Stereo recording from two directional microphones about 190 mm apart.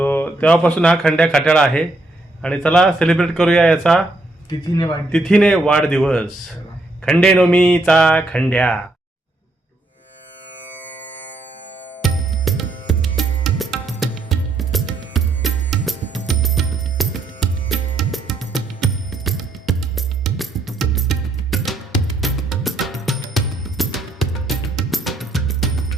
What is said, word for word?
तेव्हापासून हा खंड्या खट्याळा आहे आणि चला सेलिब्रेट करूया याचा तिथीने तिथीने वाढदिवस. खंडेनोमीचा खंड्या.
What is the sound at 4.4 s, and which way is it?
Speech, 20° left (ahead or behind).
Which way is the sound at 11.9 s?
Centre (ahead or behind).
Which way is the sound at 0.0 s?
10° left (ahead or behind).